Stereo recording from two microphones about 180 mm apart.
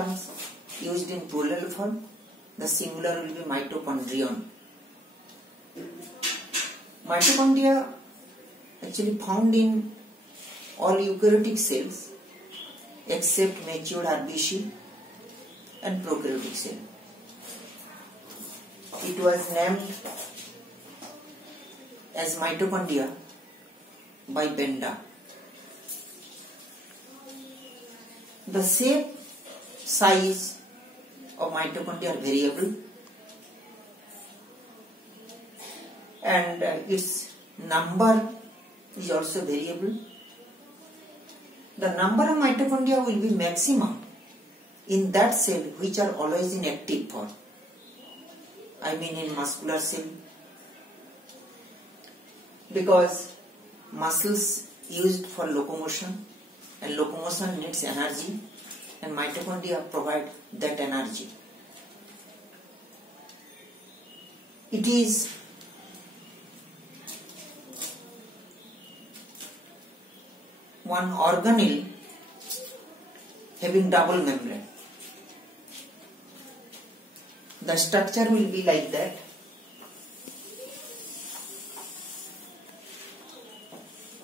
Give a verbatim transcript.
used in plural form, the singular will be mitochondrion. Mitochondria actually found in all eukaryotic cells except matured R B C and prokaryotic cell. It was named as mitochondria by Benda. The shape, size of mitochondria are variable, and uh, its number is also variable. The number of mitochondria will be maximum in that cell which are always in active form. I mean in muscular cell, because muscles used for locomotion, and locomotion needs energy, and mitochondria provide that energy. It is one organelle having double membrane. The structure will be like that.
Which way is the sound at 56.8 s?
15° right (ahead or behind).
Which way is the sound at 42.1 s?
15° right (ahead or behind).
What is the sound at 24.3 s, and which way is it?
A woman's voice, 15° right (ahead or behind).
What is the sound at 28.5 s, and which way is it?
A woman's voice, 15° right (ahead or behind).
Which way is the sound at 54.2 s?
15° right (ahead or behind).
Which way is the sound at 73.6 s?
15° right (ahead or behind).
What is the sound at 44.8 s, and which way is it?
Speech, 15° right (ahead or behind).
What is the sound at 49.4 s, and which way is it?
Speech, 15° right (ahead or behind).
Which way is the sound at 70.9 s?
20° right (ahead or behind).